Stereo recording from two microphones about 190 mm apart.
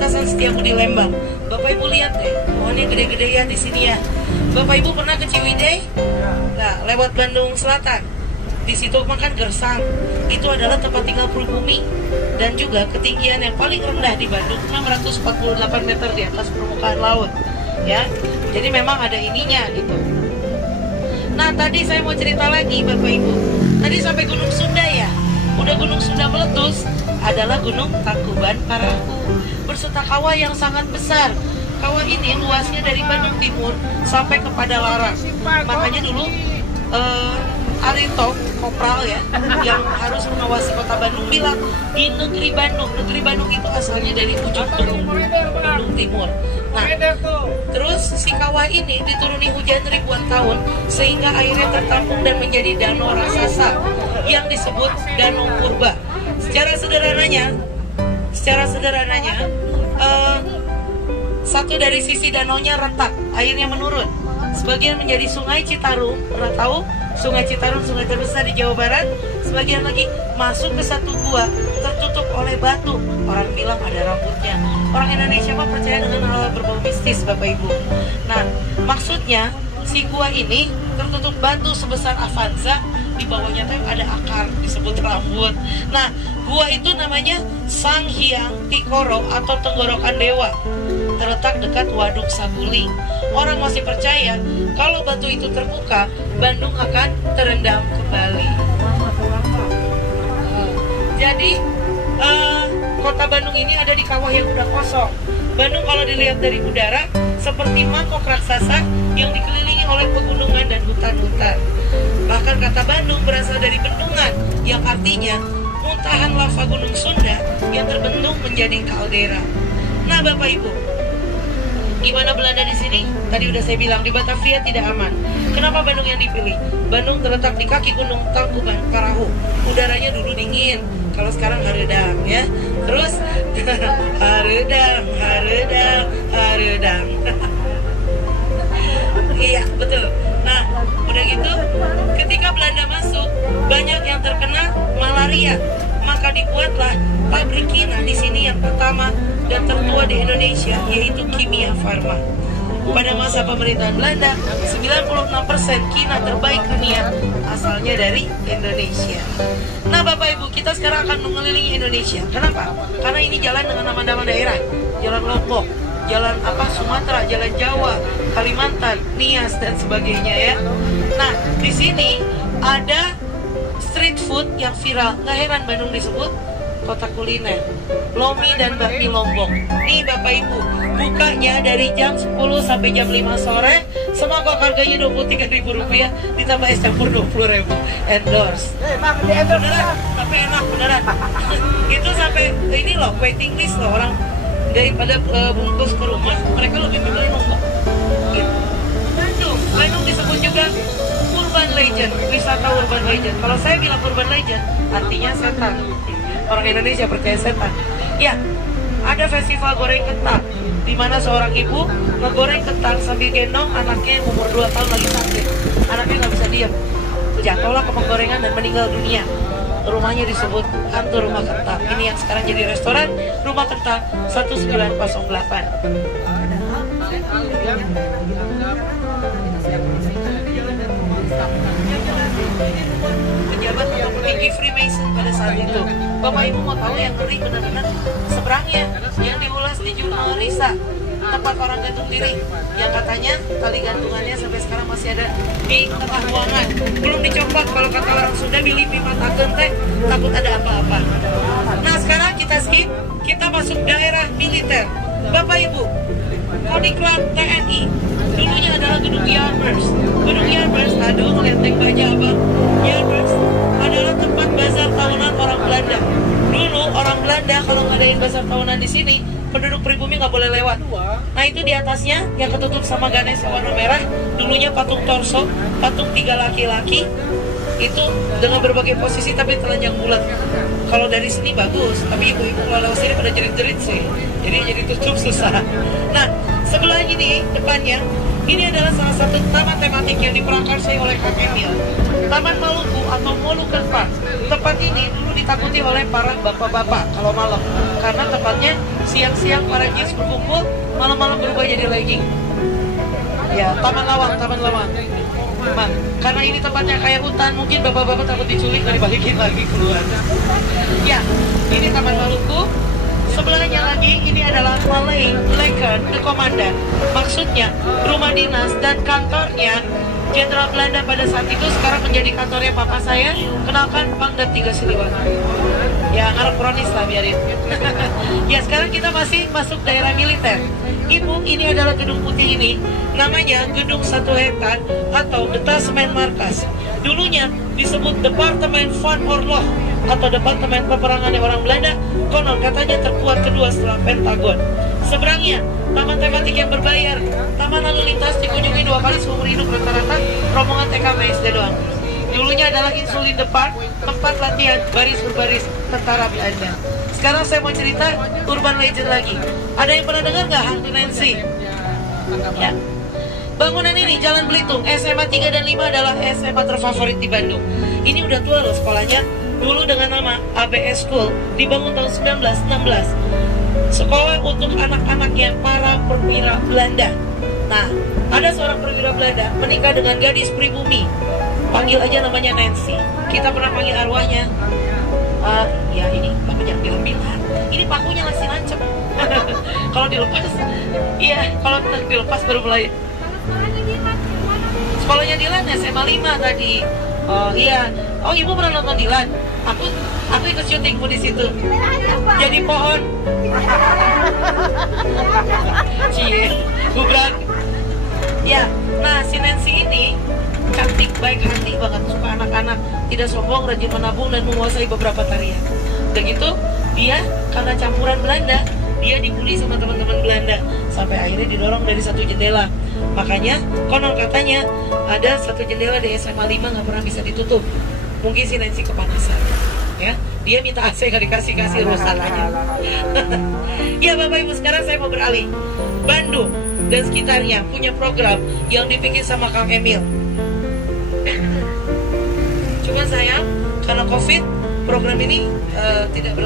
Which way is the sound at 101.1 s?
55° right (ahead or behind).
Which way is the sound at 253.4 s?
40° right (ahead or behind).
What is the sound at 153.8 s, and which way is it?
Speech, 20° right (ahead or behind).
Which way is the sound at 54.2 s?
55° right (ahead or behind).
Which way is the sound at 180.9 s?
45° right (ahead or behind).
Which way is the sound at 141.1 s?
50° right (ahead or behind).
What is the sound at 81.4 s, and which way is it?
Speech, 20° right (ahead or behind).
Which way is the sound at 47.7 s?
50° right (ahead or behind).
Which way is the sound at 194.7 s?
55° right (ahead or behind).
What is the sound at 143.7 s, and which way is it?
Music, 50° right (ahead or behind).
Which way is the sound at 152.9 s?
45° right (ahead or behind).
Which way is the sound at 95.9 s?
50° right (ahead or behind).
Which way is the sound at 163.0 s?
10° left (ahead or behind).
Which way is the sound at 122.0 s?
50° right (ahead or behind).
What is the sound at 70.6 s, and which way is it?
Music, 10° left (ahead or behind).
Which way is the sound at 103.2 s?
20° right (ahead or behind).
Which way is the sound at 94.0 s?
40° right (ahead or behind).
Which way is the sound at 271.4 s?
Centre (ahead or behind).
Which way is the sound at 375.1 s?
30° right (ahead or behind).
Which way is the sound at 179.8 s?
45° right (ahead or behind).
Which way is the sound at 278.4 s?
50° right (ahead or behind).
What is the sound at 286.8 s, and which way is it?
Speech, 45° right (ahead or behind).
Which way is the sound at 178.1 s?
15° right (ahead or behind).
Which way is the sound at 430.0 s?
60° right (ahead or behind).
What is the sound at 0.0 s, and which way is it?
A woman's voice, 55° right (ahead or behind).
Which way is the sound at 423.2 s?
40° right (ahead or behind).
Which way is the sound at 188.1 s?
20° right (ahead or behind).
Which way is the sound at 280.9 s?
45° right (ahead or behind).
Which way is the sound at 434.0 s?
50° right (ahead or behind).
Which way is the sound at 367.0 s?
45° right (ahead or behind).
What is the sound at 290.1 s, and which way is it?
Speech, 40° right (ahead or behind).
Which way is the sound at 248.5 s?
50° right (ahead or behind).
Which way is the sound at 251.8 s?
20° right (ahead or behind).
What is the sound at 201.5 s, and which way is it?
Speech, 15° left (ahead or behind).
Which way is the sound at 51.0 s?
55° right (ahead or behind).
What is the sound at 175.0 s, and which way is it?
A woman's voice, 5° right (ahead or behind).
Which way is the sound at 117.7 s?
50° right (ahead or behind).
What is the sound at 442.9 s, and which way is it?
Speech, 55° right (ahead or behind).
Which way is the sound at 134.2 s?
55° right (ahead or behind).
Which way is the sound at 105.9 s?
5° left (ahead or behind).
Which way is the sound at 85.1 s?
40° right (ahead or behind).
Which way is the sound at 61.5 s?
25° right (ahead or behind).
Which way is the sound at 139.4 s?
55° right (ahead or behind).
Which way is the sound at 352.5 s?
15° left (ahead or behind).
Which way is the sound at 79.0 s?
10° left (ahead or behind).